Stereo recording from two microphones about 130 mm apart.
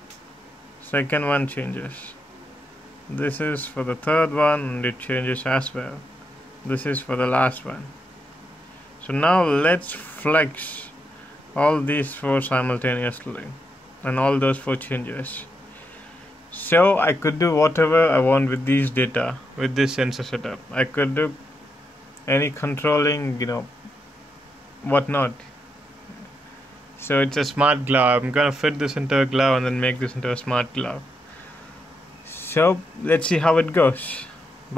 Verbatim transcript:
Second one changes. This is for the third one and it changes as well. This is for the last one. So now let's flex all these four simultaneously and all those four changes. So I could do whatever I want with these data, with this sensor setup. I could do any controlling, you know, whatnot. So it's a smart glove. I'm gonna fit this into a glove and then make this into a smart glove. So let's see how it goes.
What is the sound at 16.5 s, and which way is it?
Speech, 15° left (ahead or behind).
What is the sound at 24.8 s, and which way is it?
Speech, 10° left (ahead or behind).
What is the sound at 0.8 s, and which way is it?
Speech, 15° left (ahead or behind).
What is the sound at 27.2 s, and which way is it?
Speech, 5° left (ahead or behind).